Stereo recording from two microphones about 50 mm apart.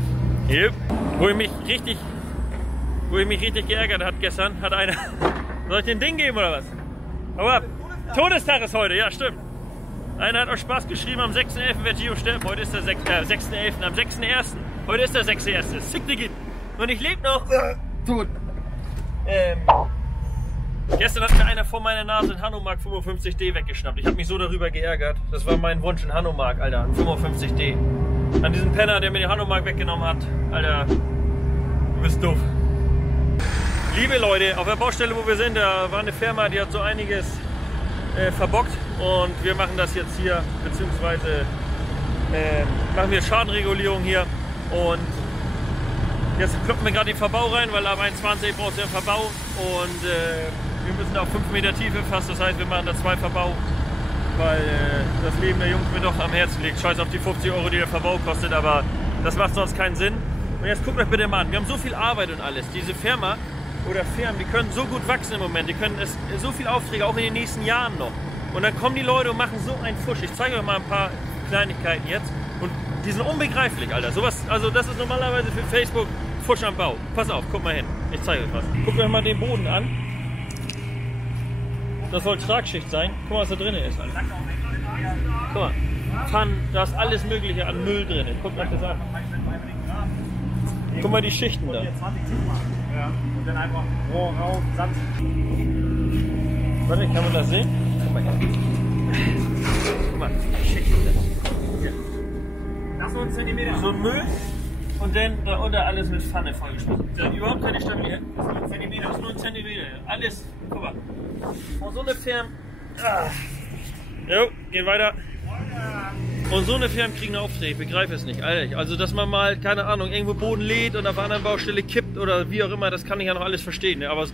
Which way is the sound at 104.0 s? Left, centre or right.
Right.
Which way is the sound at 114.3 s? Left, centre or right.
Right.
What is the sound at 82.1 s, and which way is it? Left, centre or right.
Speech, right.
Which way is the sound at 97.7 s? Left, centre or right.
Centre.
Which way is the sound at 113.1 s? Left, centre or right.
Right.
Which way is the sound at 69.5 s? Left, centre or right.
Centre.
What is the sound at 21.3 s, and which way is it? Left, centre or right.
Speech, centre.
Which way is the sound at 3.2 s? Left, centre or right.
Right.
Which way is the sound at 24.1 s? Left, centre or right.
Centre.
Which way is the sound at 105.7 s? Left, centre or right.
Right.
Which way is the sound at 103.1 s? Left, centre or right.
Right.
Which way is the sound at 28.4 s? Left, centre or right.
Centre.